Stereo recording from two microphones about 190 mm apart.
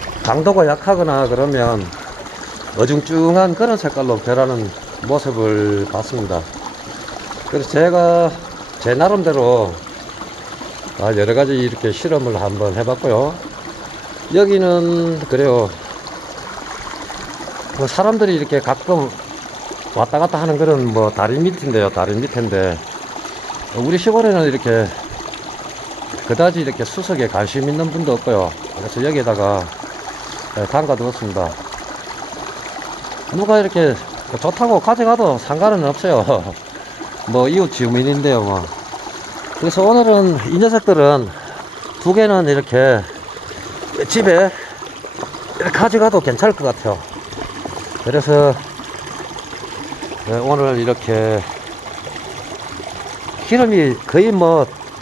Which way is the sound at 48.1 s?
10° left (ahead or behind).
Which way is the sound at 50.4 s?
Centre (ahead or behind).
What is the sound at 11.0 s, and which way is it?
Speech, centre (ahead or behind).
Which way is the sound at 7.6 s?
Centre (ahead or behind).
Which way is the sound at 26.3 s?
Centre (ahead or behind).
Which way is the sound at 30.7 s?
Centre (ahead or behind).